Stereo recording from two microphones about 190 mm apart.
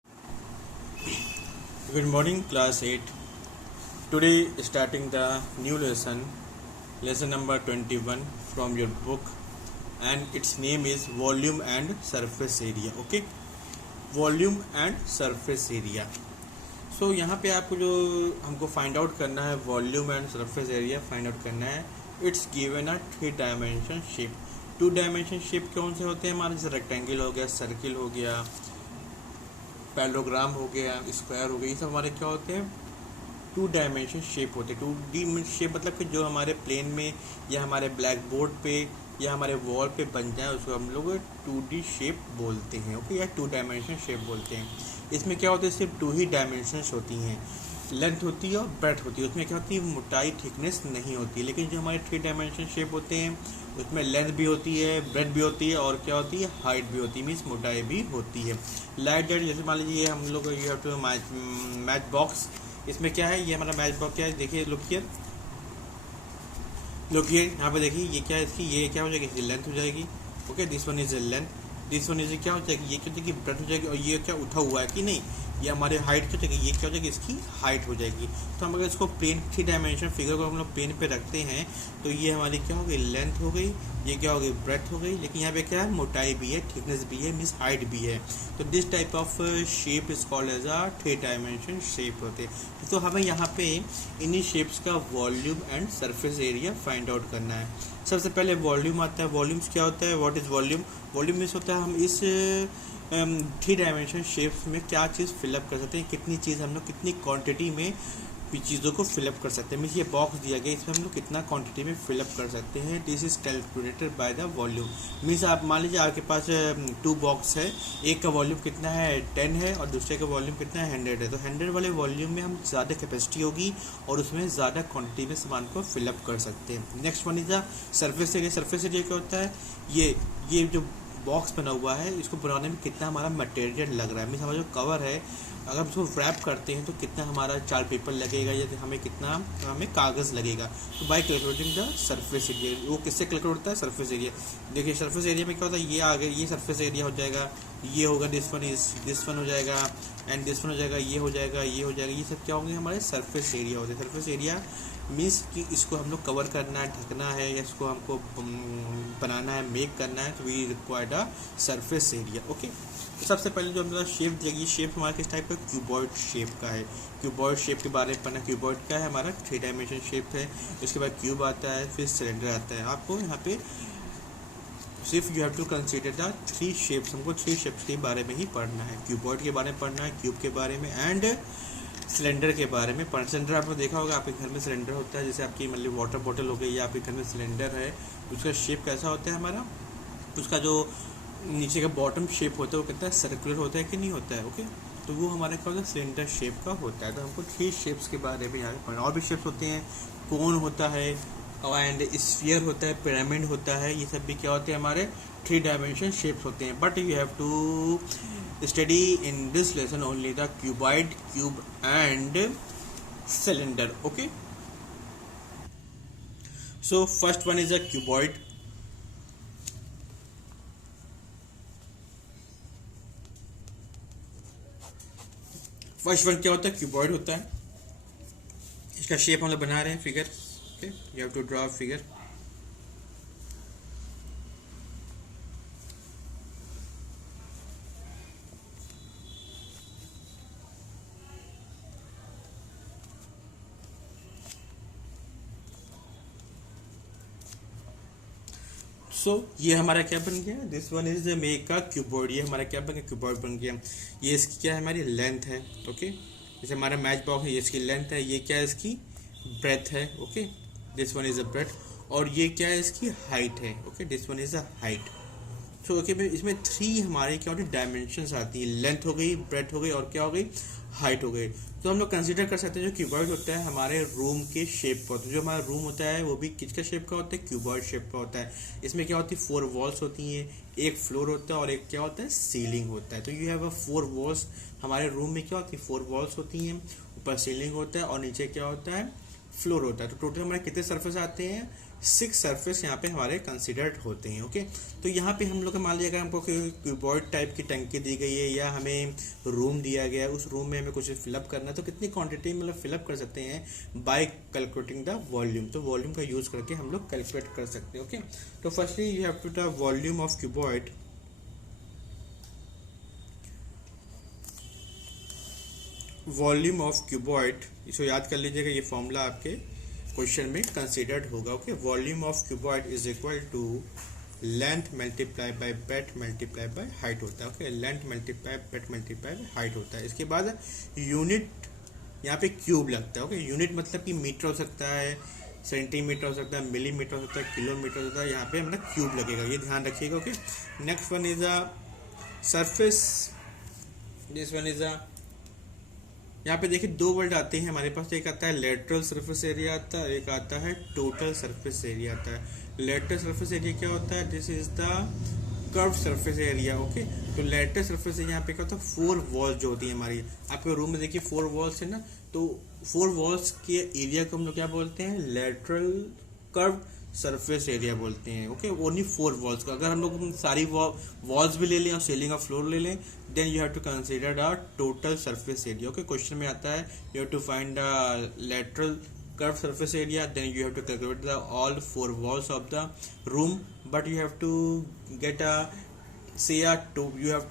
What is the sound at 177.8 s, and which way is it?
Speech, 35° left (ahead or behind).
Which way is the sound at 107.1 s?
30° left (ahead or behind).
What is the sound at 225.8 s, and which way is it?
Speech, 45° left (ahead or behind).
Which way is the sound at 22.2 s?
30° left (ahead or behind).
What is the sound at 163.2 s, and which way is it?
Speech, 20° left (ahead or behind).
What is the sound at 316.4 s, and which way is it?
Speech, 55° left (ahead or behind).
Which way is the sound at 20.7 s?
50° left (ahead or behind).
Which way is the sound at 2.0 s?
35° left (ahead or behind).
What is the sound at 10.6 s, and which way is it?
Speech, 30° left (ahead or behind).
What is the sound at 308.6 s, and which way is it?
Speech, 55° left (ahead or behind).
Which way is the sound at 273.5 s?
45° left (ahead or behind).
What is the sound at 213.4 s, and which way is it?
A man's voice, 30° left (ahead or behind).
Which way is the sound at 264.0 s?
55° left (ahead or behind).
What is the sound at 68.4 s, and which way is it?
Speech, 35° left (ahead or behind).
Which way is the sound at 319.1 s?
60° left (ahead or behind).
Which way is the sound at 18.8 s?
30° left (ahead or behind).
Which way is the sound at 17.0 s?
40° left (ahead or behind).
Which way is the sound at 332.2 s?
55° left (ahead or behind).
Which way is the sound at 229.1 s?
55° left (ahead or behind).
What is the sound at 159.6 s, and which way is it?
Speech, 30° left (ahead or behind).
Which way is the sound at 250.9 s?
45° left (ahead or behind).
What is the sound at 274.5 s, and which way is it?
Speech, 50° left (ahead or behind).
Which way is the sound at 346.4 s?
45° left (ahead or behind).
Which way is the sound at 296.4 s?
50° left (ahead or behind).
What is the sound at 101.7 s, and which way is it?
Speech, 35° left (ahead or behind).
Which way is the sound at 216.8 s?
40° left (ahead or behind).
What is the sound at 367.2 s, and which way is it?
Speech, 45° left (ahead or behind).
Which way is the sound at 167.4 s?
30° left (ahead or behind).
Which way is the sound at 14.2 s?
30° left (ahead or behind).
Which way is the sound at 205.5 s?
30° left (ahead or behind).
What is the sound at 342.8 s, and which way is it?
Speech, 50° left (ahead or behind).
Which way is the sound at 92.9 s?
35° left (ahead or behind).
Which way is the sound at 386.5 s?
55° left (ahead or behind).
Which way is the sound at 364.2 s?
30° left (ahead or behind).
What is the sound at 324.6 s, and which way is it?
Speech, 55° left (ahead or behind).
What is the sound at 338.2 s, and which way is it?
Speech, 50° left (ahead or behind).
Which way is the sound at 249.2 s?
40° left (ahead or behind).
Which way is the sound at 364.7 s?
45° left (ahead or behind).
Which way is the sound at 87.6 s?
35° left (ahead or behind).